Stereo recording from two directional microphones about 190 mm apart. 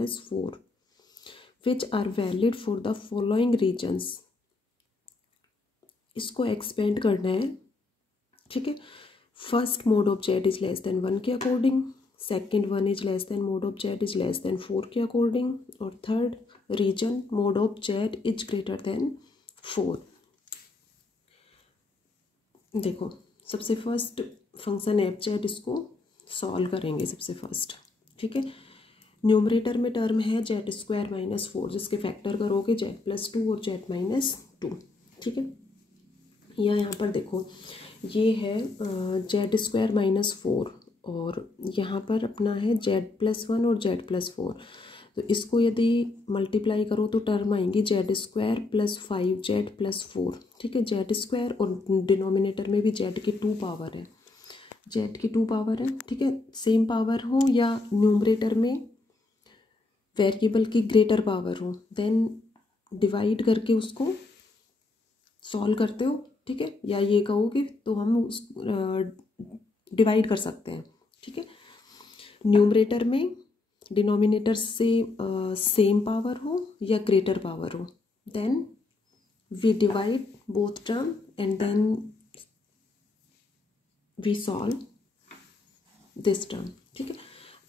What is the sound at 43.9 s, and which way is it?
Speech, 25° left (ahead or behind).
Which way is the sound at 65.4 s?
25° left (ahead or behind).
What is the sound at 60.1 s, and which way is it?
Speech, 25° left (ahead or behind).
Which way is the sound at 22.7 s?
30° left (ahead or behind).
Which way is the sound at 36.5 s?
25° left (ahead or behind).